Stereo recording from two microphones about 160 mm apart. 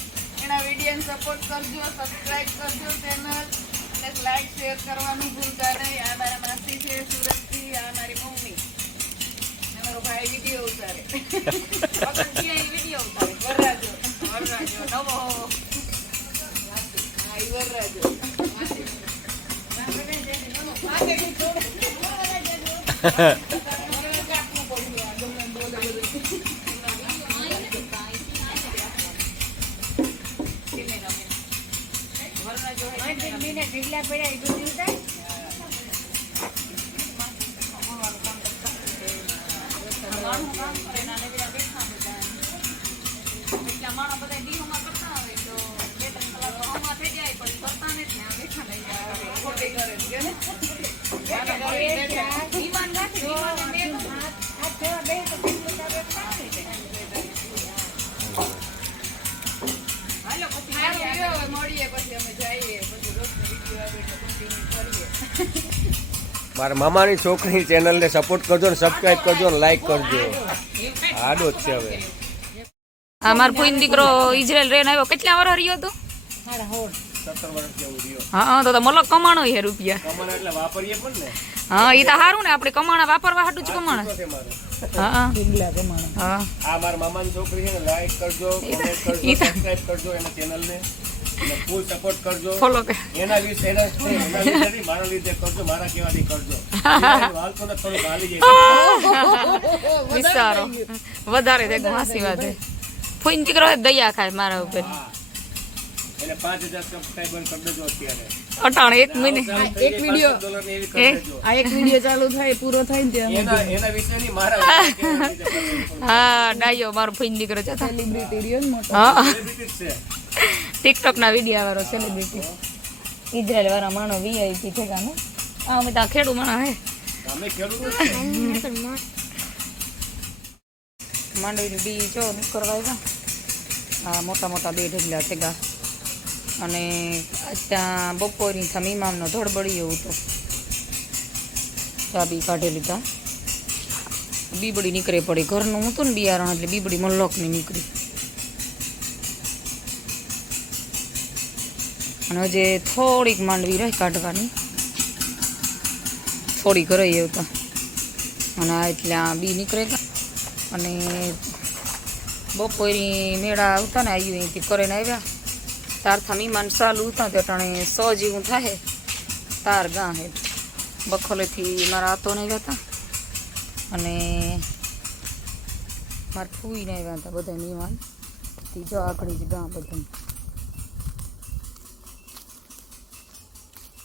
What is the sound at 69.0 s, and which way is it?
Speech, 20° right (ahead or behind).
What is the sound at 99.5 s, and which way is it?
Speech, 85° left.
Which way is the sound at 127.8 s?
Centre (ahead or behind).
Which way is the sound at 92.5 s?
Centre (ahead or behind).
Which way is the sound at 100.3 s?
5° right (ahead or behind).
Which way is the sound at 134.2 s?
20° left (ahead or behind).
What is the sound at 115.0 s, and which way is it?
Speech, centre (ahead or behind).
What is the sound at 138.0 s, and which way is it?
Speech, centre (ahead or behind).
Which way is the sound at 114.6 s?
5° right (ahead or behind).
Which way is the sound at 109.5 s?
80° left.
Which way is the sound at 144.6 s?
Centre (ahead or behind).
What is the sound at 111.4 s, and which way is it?
Speech, 90° left.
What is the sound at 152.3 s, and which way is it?
Speech, centre (ahead or behind).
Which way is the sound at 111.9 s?
75° left (ahead or behind).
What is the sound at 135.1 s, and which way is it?
Speech, centre (ahead or behind).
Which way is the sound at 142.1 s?
Centre (ahead or behind).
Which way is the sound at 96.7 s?
5° right (ahead or behind).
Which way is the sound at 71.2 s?
15° left (ahead or behind).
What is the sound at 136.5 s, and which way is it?
Speech, centre (ahead or behind).